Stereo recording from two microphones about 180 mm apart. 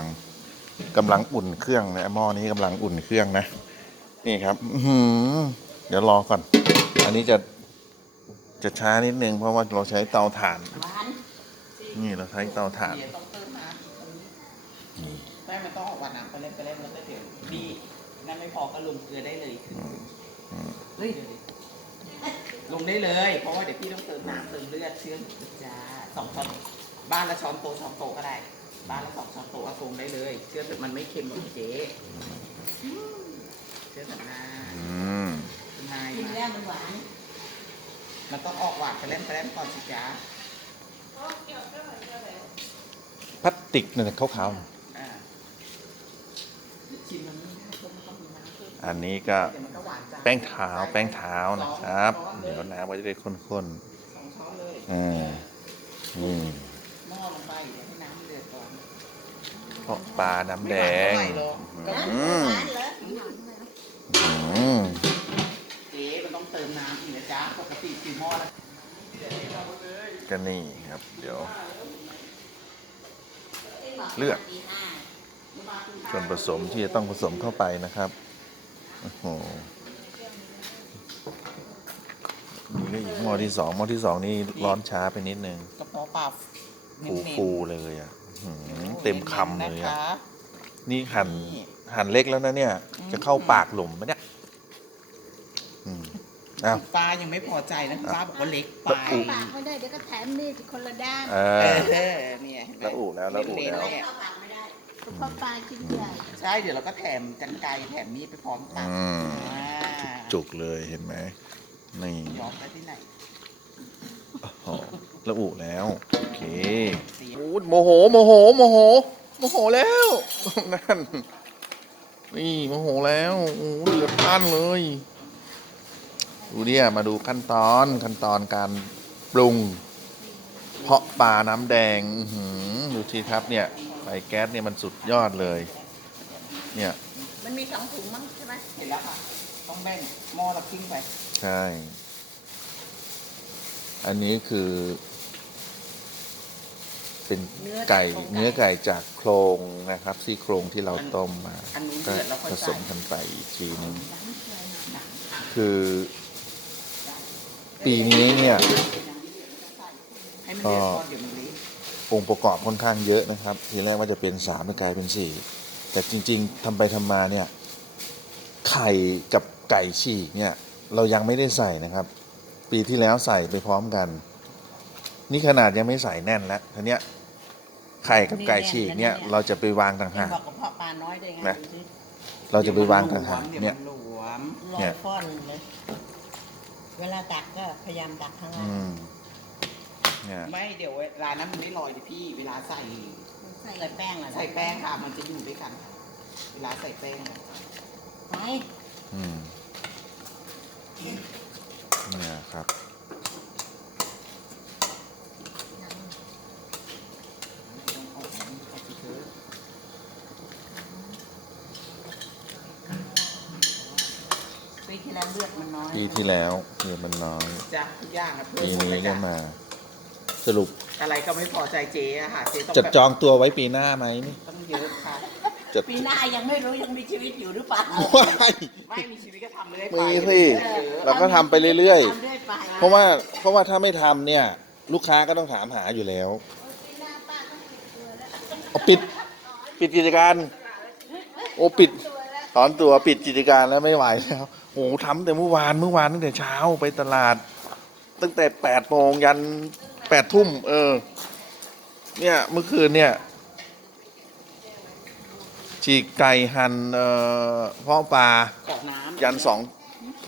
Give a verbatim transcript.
กำลังอุ่นเครื่องนะหม้อนี้กำลังอุ่นเครื่องนะนี่ครับเดี๋ยวรอก่อนอันนี้จะจะช้านิดนึงเพราะว่าเราใช้เตาถ่านนี่เราใช้เตาถ่านนี่ไม่ไม่ต้องหวานน้ำไปเล่นไปเล่นแล้วก็เดี๋ยวดีนั่นไม่พอก็ลงเกลือได้เลยเฮ้ยลงได้เลยเพราะว่าเดี๋ยวพี่ต้องเติมน้ำเติมเลือดเชื่อมจ้าสองช้อนบ้านละช้อนโต๊ะช้อนโต๊ะก็ได้บ้านละสองช้อนโต๊ะลงได้เลยเชื่อแต่มันไม่เค็มหรอกเจ๊เชื่อแต่นานากินแล้วมันหวานมันต้องออกหวานไปเล่นไปเล่นก่อนสิจ้าพลาสติกนั่นขาวๆอันนี้ก็แป้งเท้าแป้งเท้านะครับเดี๋ยวน้ำก็จะได้ข้นๆอ่านี่หม้อลงไปให้น้ำเดือดก่อนเพราะปลาน้ำแดงอืมอืมเจ๊มันต้องเติมน้ำอีกนะจ๊ะปกติคือหม้อละก็นี่ครับเดี๋ยวเลือกส่วนผสมที่จะต้องผสมเข้าไปนะครับโอ้โหนี่ก็อีกหม้อที่สองหม้อที่สองนี่ร้อนช้าไปนิดนึงกระเพาะปลาฟูฟูเลยอ่ะเต็มคำเลยอ่ะนี่หั่นหั่นเล็กแล้วนะเนี่ยจะเข้าปากหลุมไหมเนี่ยป้ายังไม่พอใจนะป้าบอกว่าเล็กไปปากไม่ได้เดี๋ยวก็แถมมีดคนละด้านเออเนี่ยแล้วอู่แล้วแล้วอู่แล้วเพราะปลาชิ้นใหญ่ใช่เดี๋ยวเราก็แถมกรรไกรแถมมีดไปพร้อมกันจุกเลยเห็นไหมนี่ย้อนไปที่ไหนแล้วอู่แล้วโอเคโมโหโมโหโมโหโมโหแล้วนั่นนี่โมโหแล้วโอ้เดือดพล่านเลยดูเนี่ยมาดูขั้นตอนขั้นตอนการปรุงเพาะปลาน้ำแดงดูทีครับเนี่ยไฟแก๊สเนี่ยมันสุดยอดเลยเนี่ยมันมีสองถุงมั้งใช่ไหมเห็นแล้วค่ะต้องแบ่งหม้อละครึ่งไปใช่อันนี้คือเป็นไก่เนื้อไก่จากโครงนะครับซี่โครงที่เราต้มมาก็ผสมกันไปอีกทีนึงคือปีนี้เนี่ยก็องค์ประกอบค่อนข้างเยอะนะครับทีแรกว่าจะเป็นสามกลายเป็นสี่แต่จริงๆทำไปทำมาเนี่ยไข่กับไก่ฉีกเนี่ยเรายังไม่ได้ใส่นะครับปีที่แล้วใส่ไปพร้อมกันนี่ขนาดยังไม่ใส่แน่นแล้วทีเนี้ยไข่กับไก่ฉีกเนี่ยเราจะไปวางต่างหากนะเราจะไปวางต่างหากเนี่ยเนี่ยเวลาตักก็พยายามตักข้างล่างไม่เดี๋ยวเวลานั้นมันไม่ลอยดิพี่เวลาใส่ใส่แป้งอะใส่แป้งค่ะมันจะอยู่ด้วยกันเวลาใส่แป้งไปเนี่ยครับปีที่แล้วเลือดมันน้อยปีที่แล้วเลือดมันน้อยจ้ะทุกอย่างนะปีนี้ก็มาสรุปอะไรก็ไม่พอใจเจ๊อะค่ะเจ๊ต้องจัดจองตัวไว้ปีหน้าไหมนี่ต้องเยอะค่ะปีหน้ายังไม่รู้ยังมีชีวิตอยู่หรือเปล่าไม่มีชีวิตก็ทำเลยไปมีสิเราก็ทำไปเรื่อยๆเพราะว่าเพราะว่าถ้าไม่ทำเนี่ยลูกค้าก็ต้องถามหาอยู่แล้วปิดปิดกิจการโอ้ปิดถอนตัวปิดกิจการแล้วไม่ไหวแล้วโอ้ทำแต่เมื่อวานเมื่อวานตั้งแต่เช้าไปตลาดตั้งแต่แปดโมงยันแปดทุ่มเออเนี่ยเมื่อคืนเนี่ยฉีกไก่หั่นเอ่อเพาะปลายันสอง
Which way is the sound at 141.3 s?
20° left (ahead or behind).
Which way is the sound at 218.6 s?
20° left (ahead or behind).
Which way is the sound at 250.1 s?
15° left (ahead or behind).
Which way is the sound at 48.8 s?
10° left (ahead or behind).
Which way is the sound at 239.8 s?
35° left (ahead or behind).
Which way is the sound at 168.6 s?
25° left (ahead or behind).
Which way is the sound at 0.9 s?
20° left (ahead or behind).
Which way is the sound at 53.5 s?
15° left (ahead or behind).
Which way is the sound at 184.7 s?
20° left (ahead or behind).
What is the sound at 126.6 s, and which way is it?
Speech, 15° left (ahead or behind).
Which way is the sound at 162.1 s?
30° left (ahead or behind).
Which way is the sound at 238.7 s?
35° left (ahead or behind).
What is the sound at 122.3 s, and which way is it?
Speech, 5° left (ahead or behind).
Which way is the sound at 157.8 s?
20° left (ahead or behind).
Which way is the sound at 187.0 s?
35° left (ahead or behind).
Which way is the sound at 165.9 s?
25° left (ahead or behind).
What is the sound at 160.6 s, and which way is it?
Speech, 35° left (ahead or behind).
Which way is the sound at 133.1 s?
10° left (ahead or behind).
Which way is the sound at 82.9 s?
10° left (ahead or behind).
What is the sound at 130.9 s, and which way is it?
Speech, 20° left (ahead or behind).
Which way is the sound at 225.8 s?
20° left (ahead or behind).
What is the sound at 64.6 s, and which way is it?
Music, 30° left (ahead or behind).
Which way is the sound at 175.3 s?
25° left (ahead or behind).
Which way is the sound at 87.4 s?
Centre (ahead or behind).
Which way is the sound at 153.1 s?
25° left (ahead or behind).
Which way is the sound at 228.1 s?
40° left (ahead or behind).